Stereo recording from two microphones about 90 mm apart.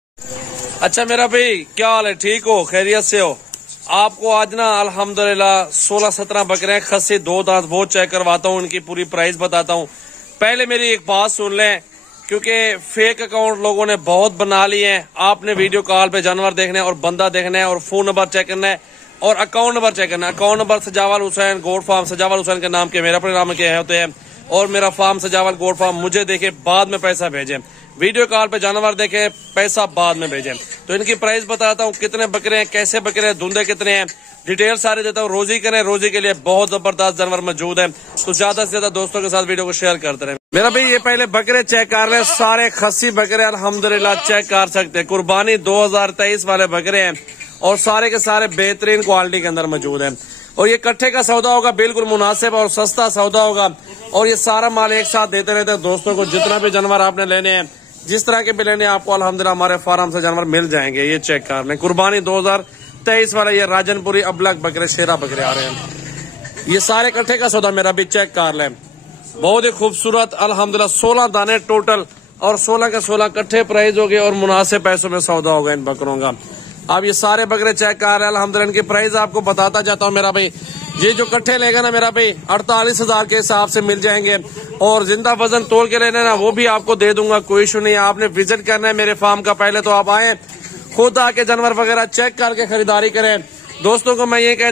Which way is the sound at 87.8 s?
30° left (ahead or behind).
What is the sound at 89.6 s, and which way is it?
A man's voice, 25° left (ahead or behind).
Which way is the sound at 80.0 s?
85° left.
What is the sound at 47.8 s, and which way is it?
A man's voice, 30° left (ahead or behind).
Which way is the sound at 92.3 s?
50° left (ahead or behind).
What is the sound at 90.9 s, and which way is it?
A man's voice, 25° left (ahead or behind).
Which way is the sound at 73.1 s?
Centre (ahead or behind).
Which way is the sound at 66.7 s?
45° left (ahead or behind).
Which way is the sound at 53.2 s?
45° left (ahead or behind).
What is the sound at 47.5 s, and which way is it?
Speech, 10° left (ahead or behind).